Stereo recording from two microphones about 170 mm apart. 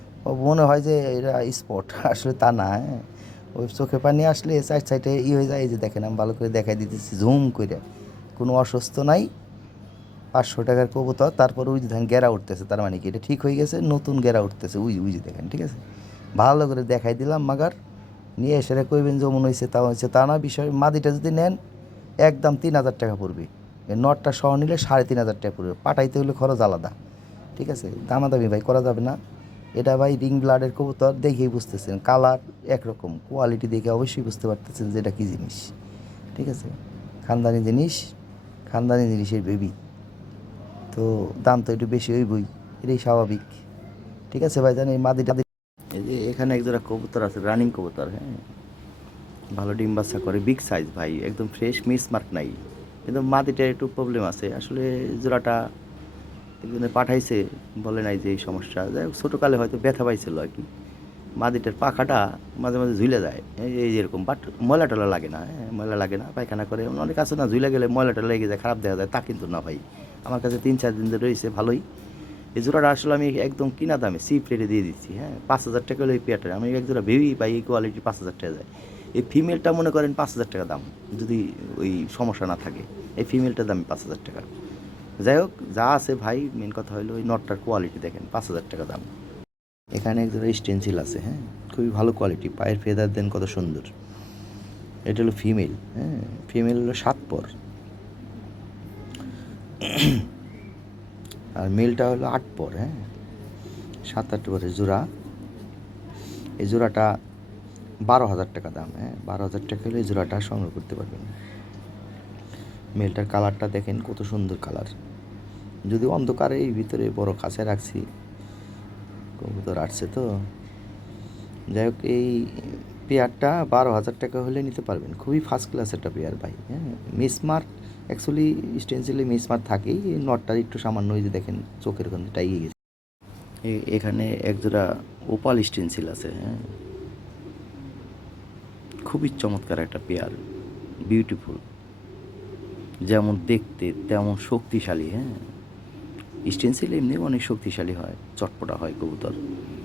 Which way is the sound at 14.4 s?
5° right (ahead or behind).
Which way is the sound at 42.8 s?
15° left (ahead or behind).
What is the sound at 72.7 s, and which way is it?
A man's voice, 10° left (ahead or behind).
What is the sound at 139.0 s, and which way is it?
Speech, 10° left (ahead or behind).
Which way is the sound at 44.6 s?
20° left (ahead or behind).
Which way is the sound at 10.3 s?
Centre (ahead or behind).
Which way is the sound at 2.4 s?
10° left (ahead or behind).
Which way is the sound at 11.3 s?
Centre (ahead or behind).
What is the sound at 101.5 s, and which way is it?
Speech, centre (ahead or behind).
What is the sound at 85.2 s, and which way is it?
Speech, 10° left (ahead or behind).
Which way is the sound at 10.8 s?
15° left (ahead or behind).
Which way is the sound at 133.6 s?
20° left (ahead or behind).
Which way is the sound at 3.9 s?
10° left (ahead or behind).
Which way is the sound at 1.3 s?
20° left (ahead or behind).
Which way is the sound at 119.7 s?
5° left (ahead or behind).